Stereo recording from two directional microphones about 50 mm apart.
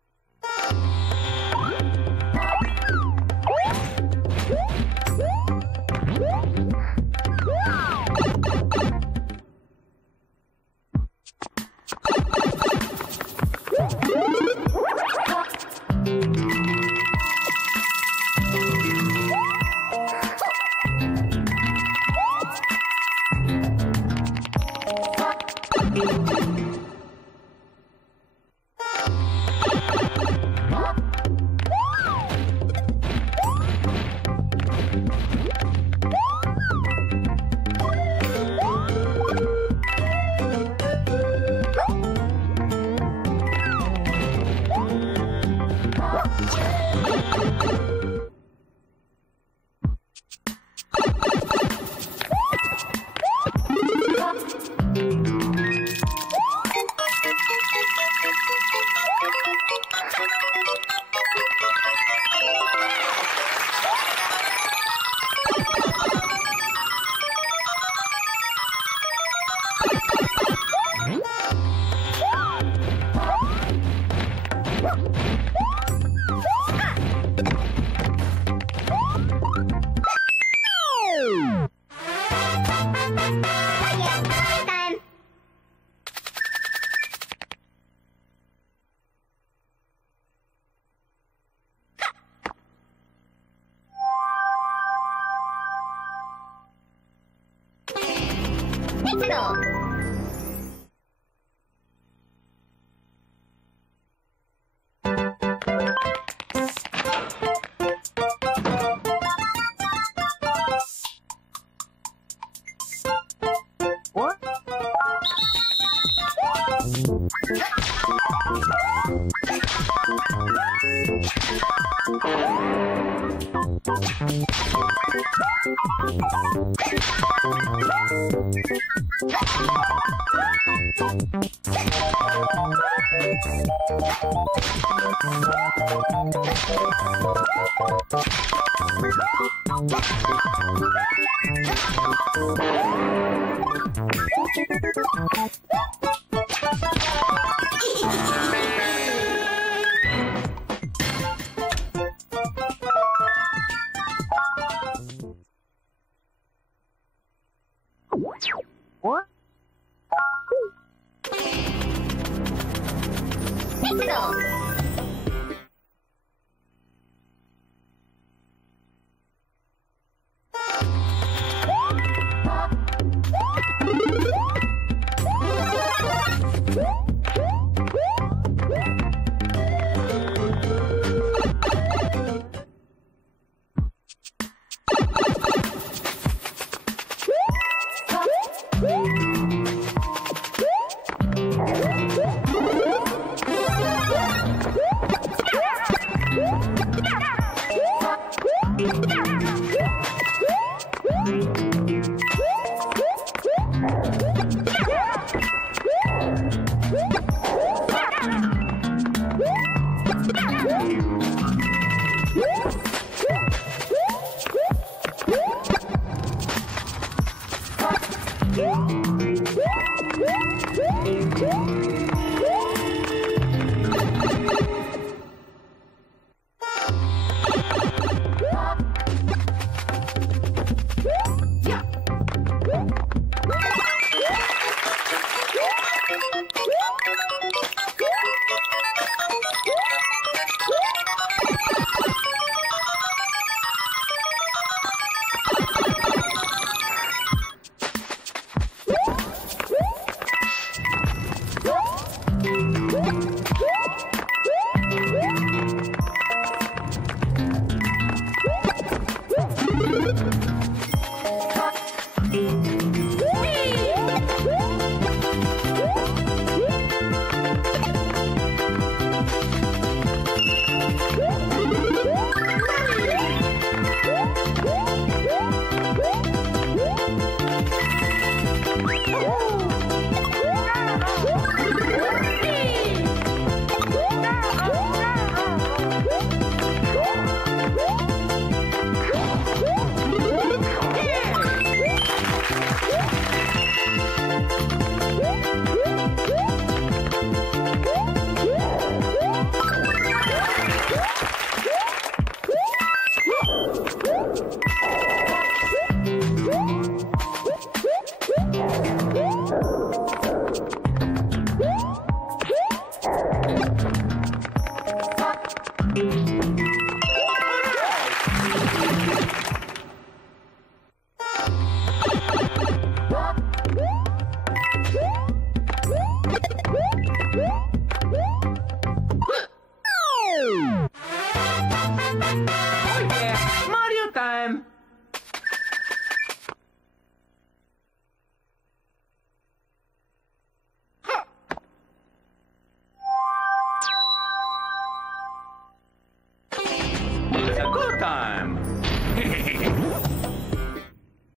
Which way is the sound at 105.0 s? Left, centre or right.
Left.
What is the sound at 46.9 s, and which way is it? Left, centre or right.
Music, centre.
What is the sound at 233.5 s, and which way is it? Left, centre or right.
Music, left.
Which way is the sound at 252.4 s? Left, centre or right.
Left.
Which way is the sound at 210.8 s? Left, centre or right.
Centre.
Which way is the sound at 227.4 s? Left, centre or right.
Left.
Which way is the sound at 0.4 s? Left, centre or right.
Centre.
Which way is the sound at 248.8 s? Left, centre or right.
Left.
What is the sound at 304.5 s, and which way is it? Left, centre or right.
Music, centre.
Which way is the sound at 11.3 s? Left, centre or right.
Centre.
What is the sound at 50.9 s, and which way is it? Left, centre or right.
Music, left.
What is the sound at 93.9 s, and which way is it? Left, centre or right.
Music, centre.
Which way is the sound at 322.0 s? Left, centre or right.
Left.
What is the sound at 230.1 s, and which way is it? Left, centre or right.
Music, left.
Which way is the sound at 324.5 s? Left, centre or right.
Left.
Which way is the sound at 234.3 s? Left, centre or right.
Left.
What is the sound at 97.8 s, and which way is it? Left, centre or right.
Music, left.